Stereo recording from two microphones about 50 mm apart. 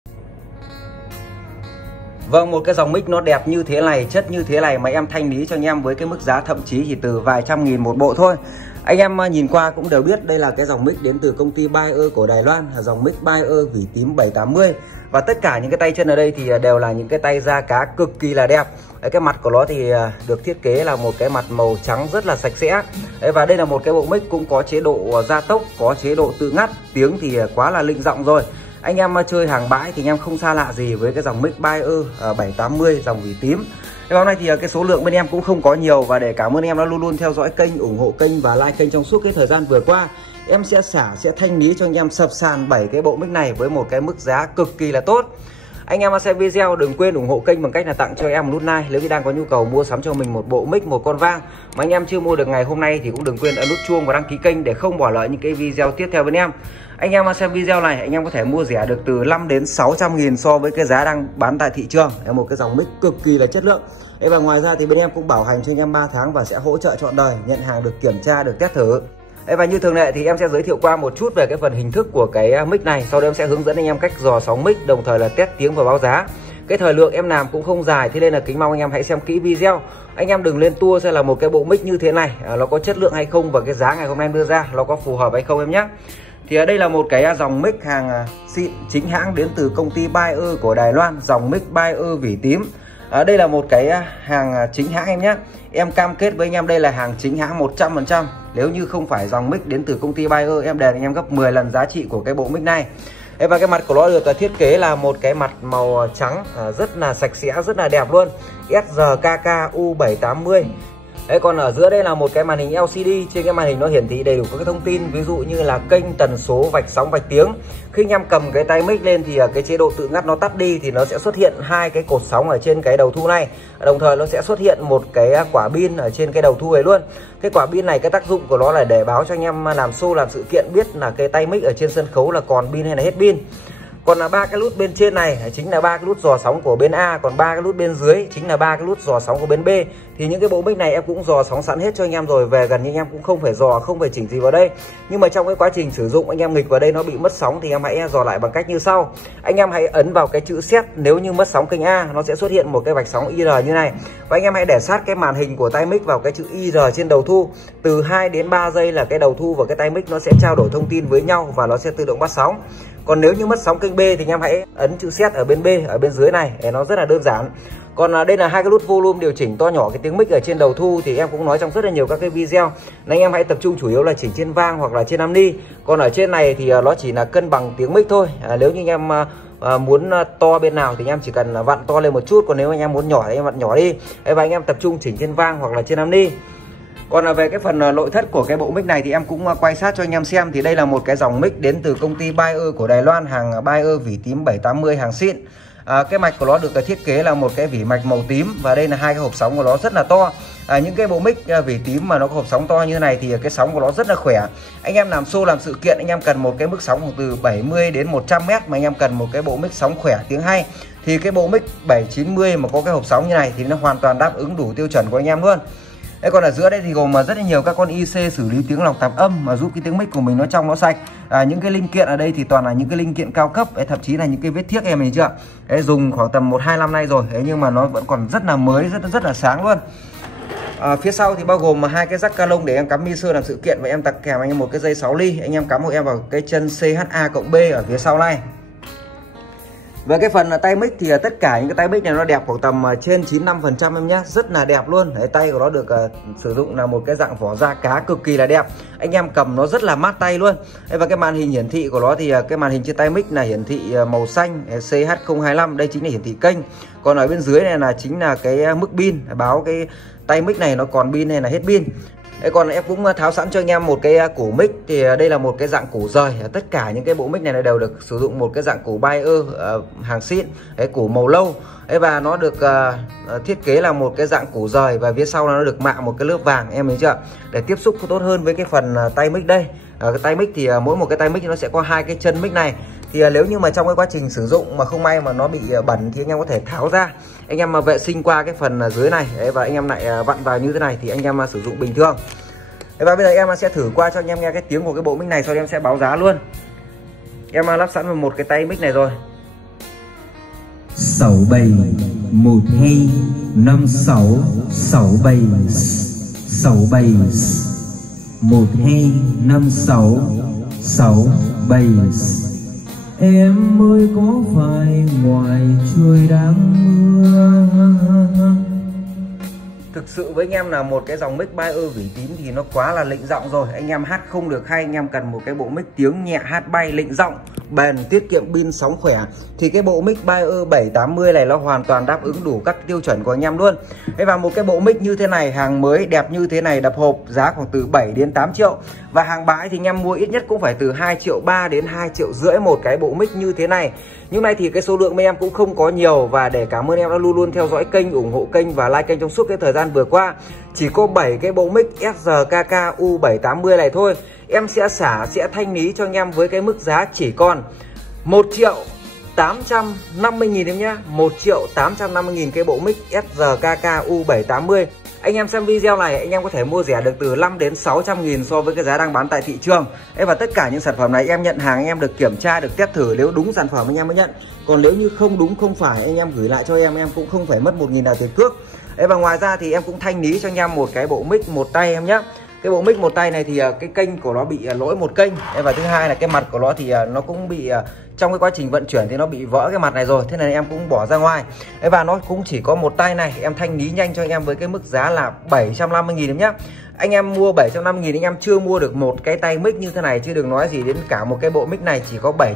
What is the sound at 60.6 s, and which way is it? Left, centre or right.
A man's voice, left.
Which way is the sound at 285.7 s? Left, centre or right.
Left.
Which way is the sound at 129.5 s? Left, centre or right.
Centre.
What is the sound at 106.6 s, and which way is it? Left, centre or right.
Speech, left.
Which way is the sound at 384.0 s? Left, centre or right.
Left.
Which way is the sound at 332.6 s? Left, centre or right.
Centre.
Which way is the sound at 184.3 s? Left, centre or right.
Left.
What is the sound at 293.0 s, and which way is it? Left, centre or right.
Speech, left.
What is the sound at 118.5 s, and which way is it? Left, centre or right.
A man's voice, left.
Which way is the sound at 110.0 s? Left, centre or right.
Left.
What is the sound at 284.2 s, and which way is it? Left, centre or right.
A man's voice, left.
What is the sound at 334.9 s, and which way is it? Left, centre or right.
Speech, left.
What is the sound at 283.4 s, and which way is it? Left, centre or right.
Speech, left.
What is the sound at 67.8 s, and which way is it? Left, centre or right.
Speech, right.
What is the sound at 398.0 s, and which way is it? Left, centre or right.
Speech, left.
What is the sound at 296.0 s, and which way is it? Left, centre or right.
Speech, centre.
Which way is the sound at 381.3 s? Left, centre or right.
Left.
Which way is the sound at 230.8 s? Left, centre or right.
Centre.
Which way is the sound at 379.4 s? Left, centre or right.
Centre.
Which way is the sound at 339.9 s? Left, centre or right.
Centre.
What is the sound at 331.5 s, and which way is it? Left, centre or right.
Speech, right.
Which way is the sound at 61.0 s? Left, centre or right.
Left.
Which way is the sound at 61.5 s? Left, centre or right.
Centre.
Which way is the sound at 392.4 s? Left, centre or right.
Left.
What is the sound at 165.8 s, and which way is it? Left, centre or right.
A man's voice, left.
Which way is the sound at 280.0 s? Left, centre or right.
Left.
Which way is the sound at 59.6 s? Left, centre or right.
Left.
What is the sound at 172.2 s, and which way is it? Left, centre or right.
Speech, left.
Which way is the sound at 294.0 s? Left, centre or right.
Left.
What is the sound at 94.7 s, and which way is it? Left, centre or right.
Speech, left.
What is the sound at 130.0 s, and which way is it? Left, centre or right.
Speech, left.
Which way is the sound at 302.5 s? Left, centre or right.
Right.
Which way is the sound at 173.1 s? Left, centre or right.
Left.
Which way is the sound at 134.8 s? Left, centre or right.
Left.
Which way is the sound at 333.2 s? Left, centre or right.
Centre.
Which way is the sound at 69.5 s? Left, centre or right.
Left.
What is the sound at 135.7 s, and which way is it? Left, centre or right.
A man's voice, left.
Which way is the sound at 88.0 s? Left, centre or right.
Left.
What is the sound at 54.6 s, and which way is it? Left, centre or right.
A man's voice, centre.